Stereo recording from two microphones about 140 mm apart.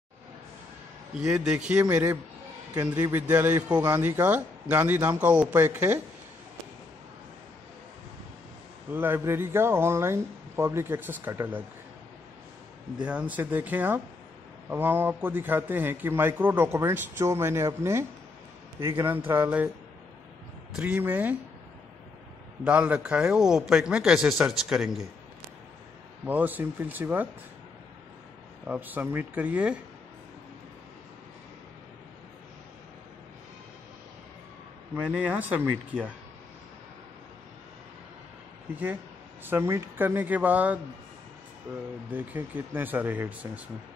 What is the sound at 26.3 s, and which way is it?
Speech, 10° right (ahead or behind).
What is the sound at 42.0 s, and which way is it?
Speech, 10° right (ahead or behind).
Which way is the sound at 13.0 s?
10° right (ahead or behind).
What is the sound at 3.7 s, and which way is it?
Speech, 30° right (ahead or behind).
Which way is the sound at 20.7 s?
10° right (ahead or behind).